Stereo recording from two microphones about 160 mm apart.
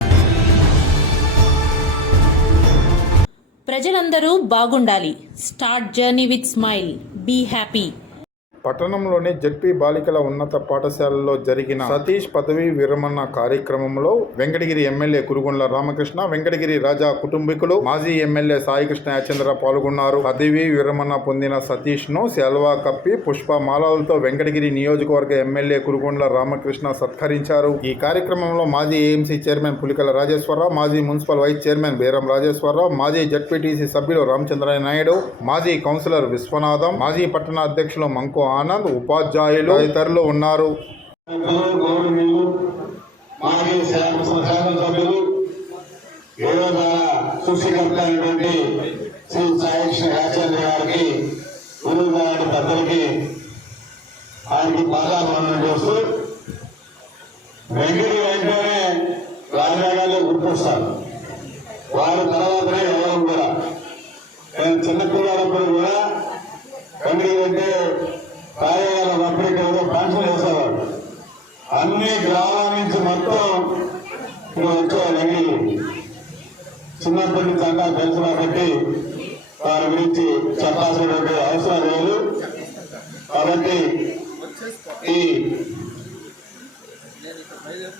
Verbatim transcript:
ప్రజలందరూ బాగుండాలి. Start journey with smile. Be happy. పట్టణంలోని జెడ్పీ బాలికల ఉన్నత పాఠశాలలో జరిగిన సతీష్ పదవీ విరమణ కార్యక్రమంలో వెంకటగిరి ఎమ్మెల్యే కురుగుండ్ల రామకృష్ణ, వెంకటగిరి రాజా కుటుంబీకులు, మాజీ ఎమ్మెల్యే సాయికృష్ణ యాచంద్ర పాల్గొన్నారు. పదవీ విరమణ పొందిన సతీష్ ను శాల్వా కప్పి పుష్పమాలలతో వెంకటగిరి నియోజకవర్గ ఎమ్మెల్యే కురుగుండ్ల రామకృష్ణ సత్కరించారు. ఈ కార్యక్రమంలో మాజీ ఏఎంసీ చైర్మన్ పులికల రాజేశ్వరరావు, మాజీ మున్సిపల్ వైస్ చైర్మన్ బేరం రాజేశ్వరరావు, మాజీ జెడ్పీటీసీ సభ్యులు రామచంద్ర నాయుడు, మాజీ కౌన్సిలర్ విశ్వనాథం, మాజీ పట్టణ అధ్యక్షులు మంకు ఆనంద్, ఉపాధ్యాయులు తదితరులు ఉన్నారు. వారి తర్వాతనే ఎవరు కూడా చిన్నపిల్లలప్పుడు కూడా వెంకటగిరి అంటే కార్యాలయం అప్పటికి ఫంక్షన్ చేసేవాడు. అన్ని గ్రామాల నుంచి మొత్తం వచ్చేవాడు వెంకటగిరి. చిన్నప్పటి నుంచి అంతా తెలుసు కాబట్టి వారి గురించి చెప్పాల్సినటువంటి అవసరం లేదు. కాబట్టి ఈ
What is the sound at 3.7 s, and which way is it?
A woman's voice, 40° left (ahead or behind).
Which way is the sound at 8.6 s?
10° left (ahead or behind).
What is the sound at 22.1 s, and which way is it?
Speech, 10° left (ahead or behind).